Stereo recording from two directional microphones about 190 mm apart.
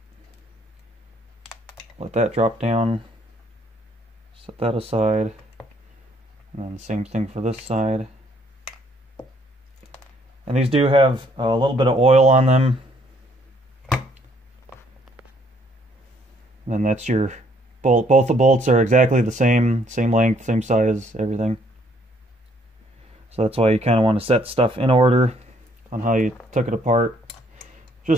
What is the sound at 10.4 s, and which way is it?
Speech, 30° right (ahead or behind).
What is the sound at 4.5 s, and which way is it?
Speech, 30° right (ahead or behind).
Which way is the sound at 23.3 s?
30° right (ahead or behind).